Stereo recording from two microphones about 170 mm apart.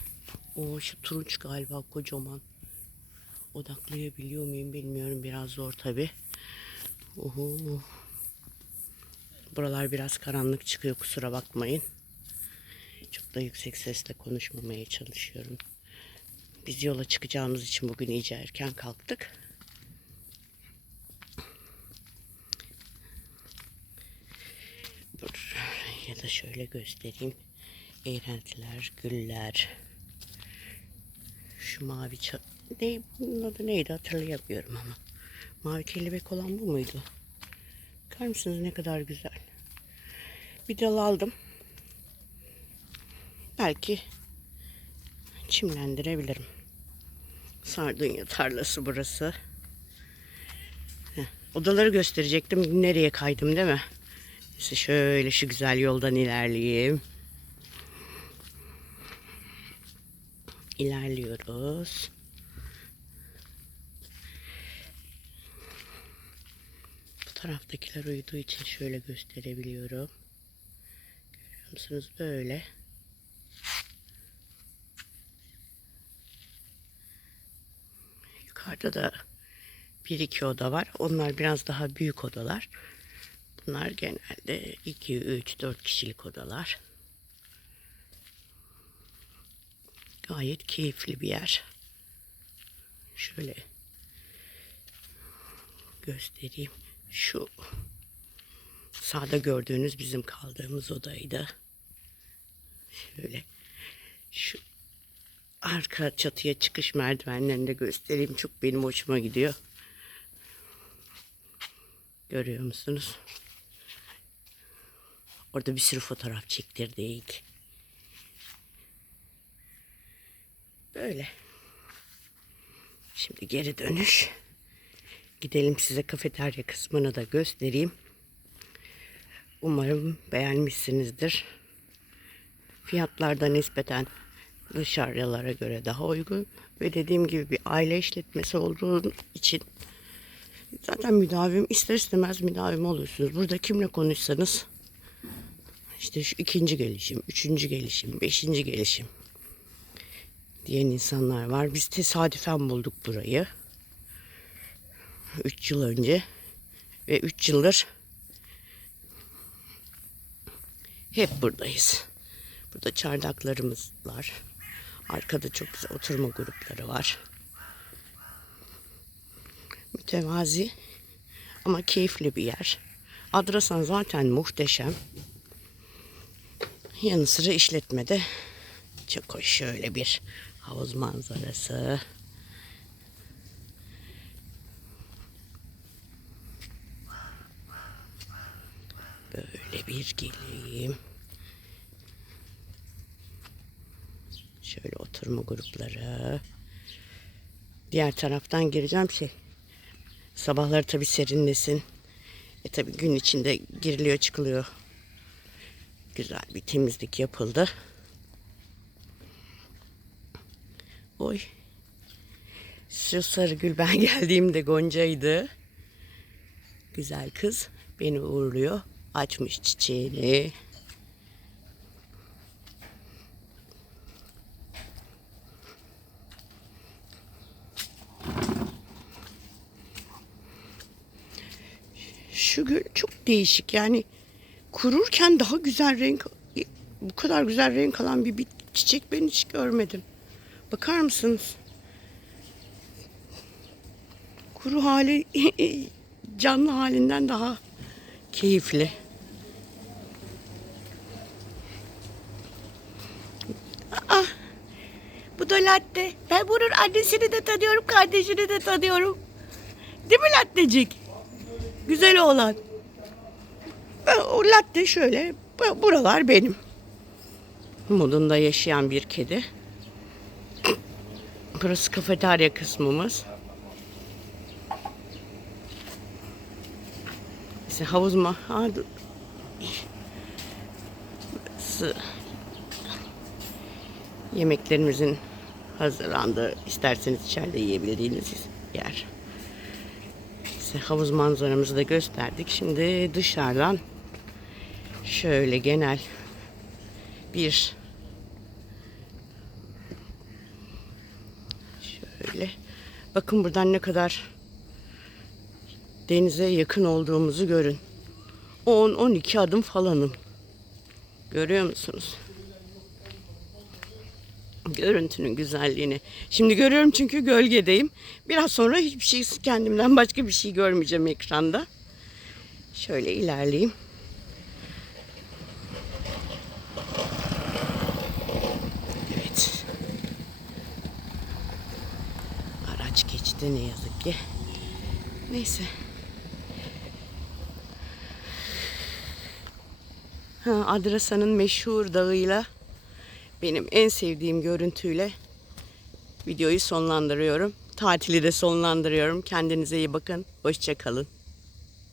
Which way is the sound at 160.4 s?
5° right (ahead or behind).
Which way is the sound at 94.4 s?
10° right (ahead or behind).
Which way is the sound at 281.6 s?
10° right (ahead or behind).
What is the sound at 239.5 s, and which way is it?
A man's voice, 5° right (ahead or behind).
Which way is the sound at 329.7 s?
65° left (ahead or behind).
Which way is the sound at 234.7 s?
5° right (ahead or behind).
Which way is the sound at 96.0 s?
10° right (ahead or behind).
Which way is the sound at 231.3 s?
5° right (ahead or behind).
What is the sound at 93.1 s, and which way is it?
Speech, 5° right (ahead or behind).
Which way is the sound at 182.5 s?
Centre (ahead or behind).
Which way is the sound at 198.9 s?
25° right (ahead or behind).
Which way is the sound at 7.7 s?
15° right (ahead or behind).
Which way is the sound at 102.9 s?
5° right (ahead or behind).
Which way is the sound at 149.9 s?
Centre (ahead or behind).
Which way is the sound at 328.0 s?
35° left (ahead or behind).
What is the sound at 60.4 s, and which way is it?
Speech, centre (ahead or behind).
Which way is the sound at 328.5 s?
55° left (ahead or behind).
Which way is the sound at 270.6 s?
5° right (ahead or behind).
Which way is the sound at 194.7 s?
Centre (ahead or behind).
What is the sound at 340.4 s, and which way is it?
Speech, centre (ahead or behind).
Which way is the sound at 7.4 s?
Centre (ahead or behind).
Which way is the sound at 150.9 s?
10° right (ahead or behind).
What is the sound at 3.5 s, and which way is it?
Speech, centre (ahead or behind).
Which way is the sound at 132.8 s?
5° right (ahead or behind).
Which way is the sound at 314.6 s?
Centre (ahead or behind).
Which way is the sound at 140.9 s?
Centre (ahead or behind).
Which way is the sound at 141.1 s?
15° right (ahead or behind).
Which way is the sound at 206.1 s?
Centre (ahead or behind).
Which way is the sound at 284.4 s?
Centre (ahead or behind).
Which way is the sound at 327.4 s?
Centre (ahead or behind).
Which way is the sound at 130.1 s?
10° right (ahead or behind).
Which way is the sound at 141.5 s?
Centre (ahead or behind).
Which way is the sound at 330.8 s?
75° left (ahead or behind).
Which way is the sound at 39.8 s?
15° right (ahead or behind).